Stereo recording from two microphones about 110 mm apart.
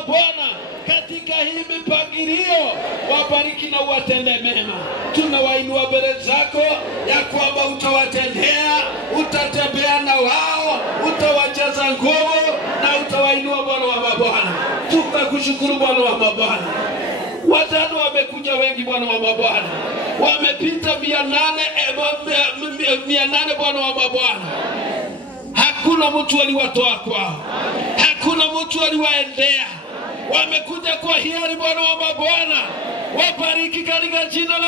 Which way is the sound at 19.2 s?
20° left (ahead or behind).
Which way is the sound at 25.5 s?
15° left (ahead or behind).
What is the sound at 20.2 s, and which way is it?
Music, 20° left (ahead or behind).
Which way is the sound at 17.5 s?
25° left (ahead or behind).